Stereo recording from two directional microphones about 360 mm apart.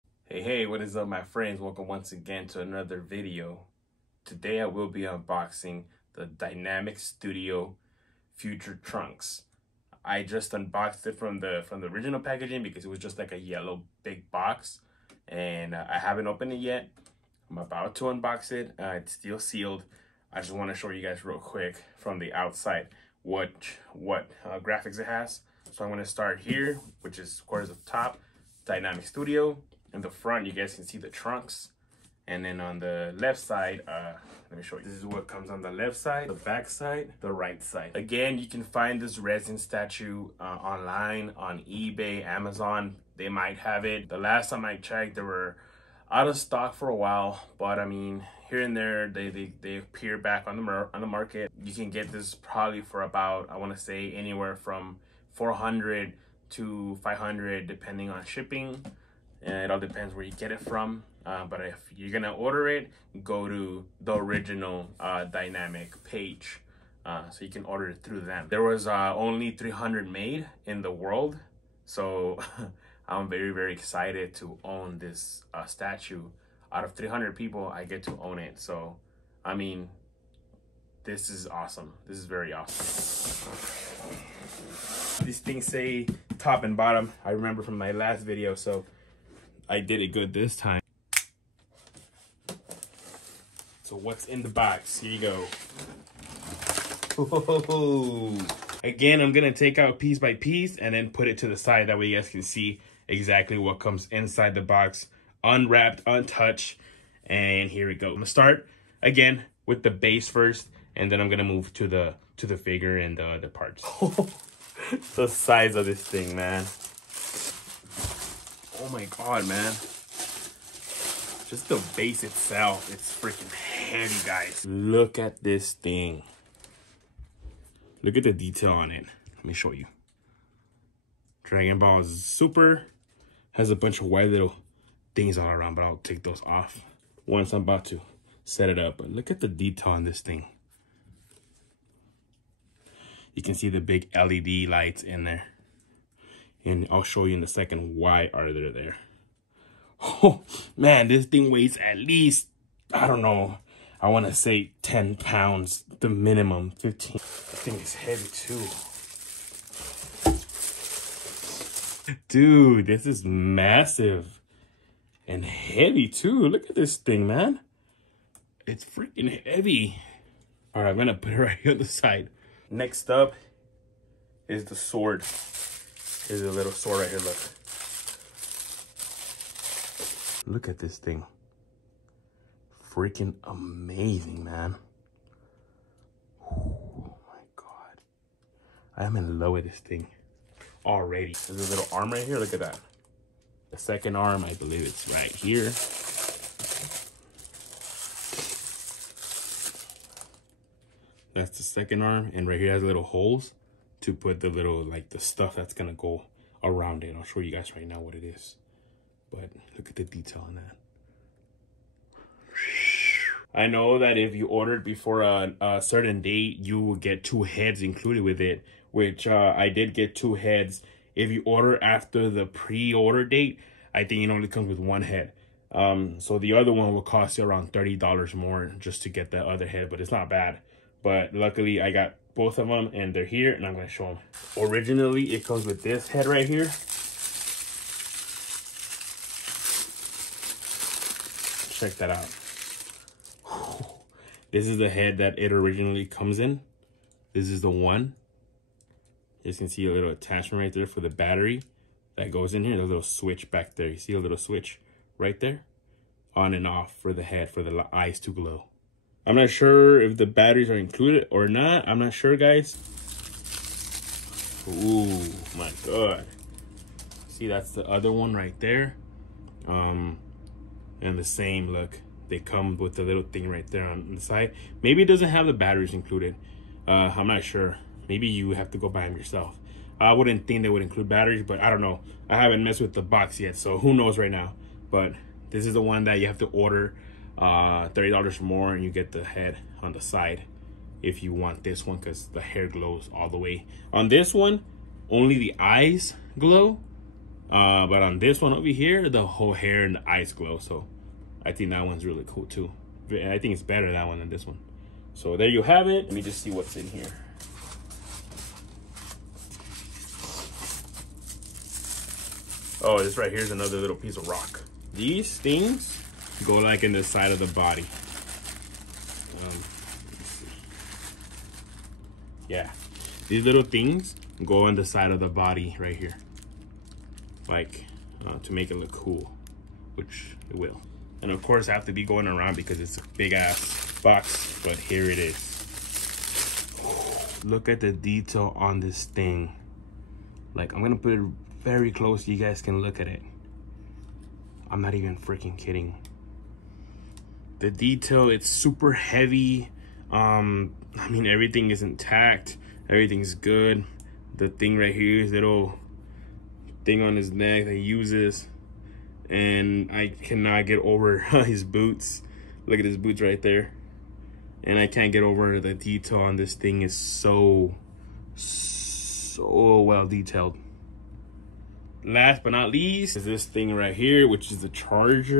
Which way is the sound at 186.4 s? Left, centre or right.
Centre.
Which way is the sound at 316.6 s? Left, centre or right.
Left.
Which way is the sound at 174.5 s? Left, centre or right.
Centre.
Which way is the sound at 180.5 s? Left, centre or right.
Centre.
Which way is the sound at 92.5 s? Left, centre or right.
Centre.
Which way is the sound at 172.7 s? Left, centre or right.
Centre.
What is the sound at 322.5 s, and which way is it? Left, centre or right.
Speech, centre.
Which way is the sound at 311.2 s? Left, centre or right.
Centre.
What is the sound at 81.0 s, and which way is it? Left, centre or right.
Speech, centre.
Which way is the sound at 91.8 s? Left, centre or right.
Centre.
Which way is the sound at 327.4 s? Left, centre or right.
Left.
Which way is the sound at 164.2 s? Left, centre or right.
Centre.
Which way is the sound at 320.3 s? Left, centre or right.
Centre.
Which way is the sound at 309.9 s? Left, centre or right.
Centre.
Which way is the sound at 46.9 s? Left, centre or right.
Centre.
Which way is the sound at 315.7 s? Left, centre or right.
Centre.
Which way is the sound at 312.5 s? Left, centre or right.
Centre.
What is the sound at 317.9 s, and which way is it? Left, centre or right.
Vehicle, centre.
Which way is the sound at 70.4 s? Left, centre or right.
Centre.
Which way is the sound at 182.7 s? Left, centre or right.
Centre.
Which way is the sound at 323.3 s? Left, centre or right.
Centre.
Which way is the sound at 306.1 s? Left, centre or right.
Centre.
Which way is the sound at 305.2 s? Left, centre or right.
Centre.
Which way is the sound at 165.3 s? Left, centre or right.
Centre.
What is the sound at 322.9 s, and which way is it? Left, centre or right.
Crumpling, centre.